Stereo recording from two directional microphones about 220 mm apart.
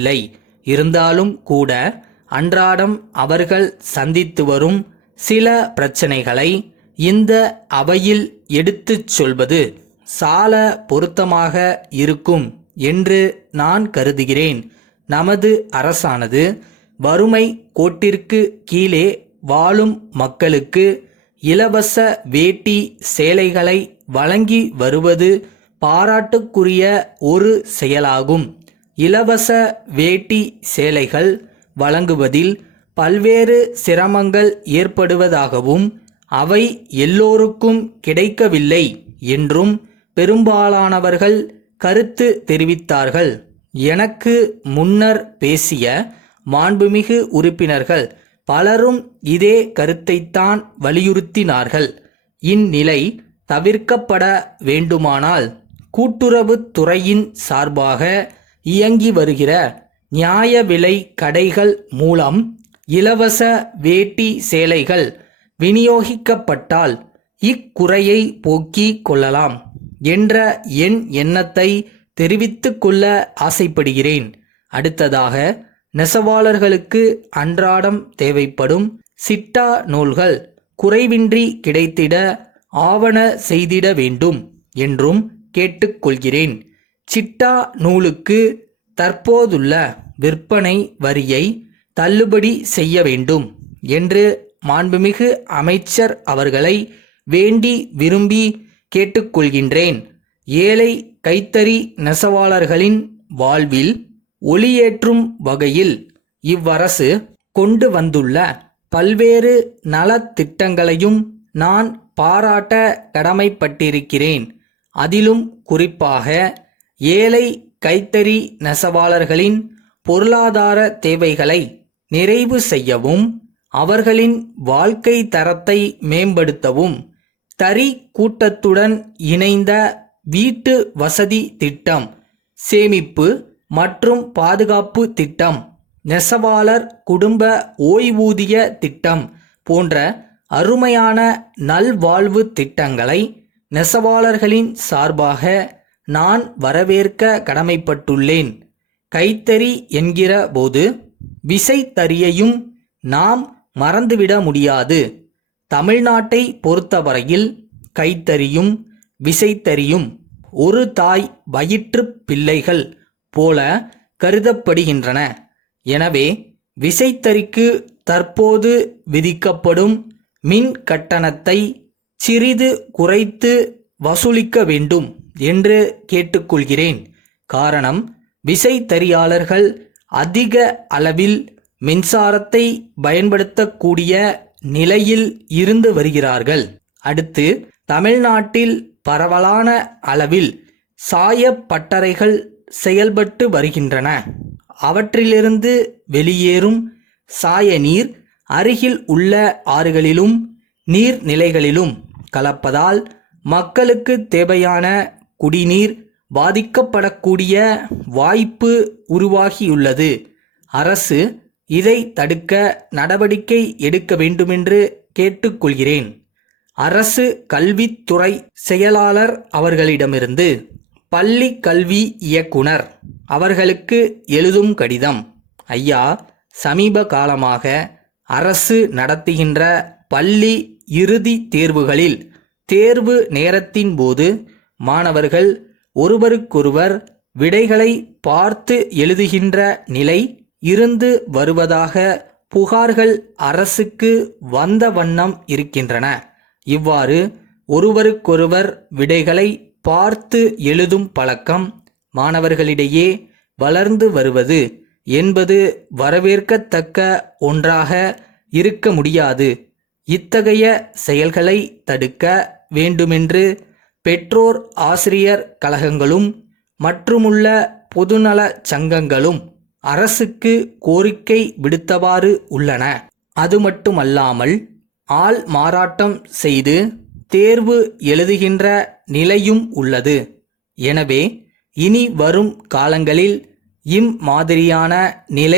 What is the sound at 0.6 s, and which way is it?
Speech, 45° right (ahead or behind).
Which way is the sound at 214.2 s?
45° right (ahead or behind).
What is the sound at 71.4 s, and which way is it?
Speech, 45° right (ahead or behind).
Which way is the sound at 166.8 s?
45° right (ahead or behind).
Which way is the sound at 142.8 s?
45° right (ahead or behind).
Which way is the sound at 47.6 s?
45° right (ahead or behind).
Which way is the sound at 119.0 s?
45° right (ahead or behind).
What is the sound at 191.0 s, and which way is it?
A man's voice, 45° right (ahead or behind).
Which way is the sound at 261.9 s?
45° right (ahead or behind).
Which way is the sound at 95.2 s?
45° right (ahead or behind).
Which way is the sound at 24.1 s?
45° right (ahead or behind).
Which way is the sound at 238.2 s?
45° right (ahead or behind).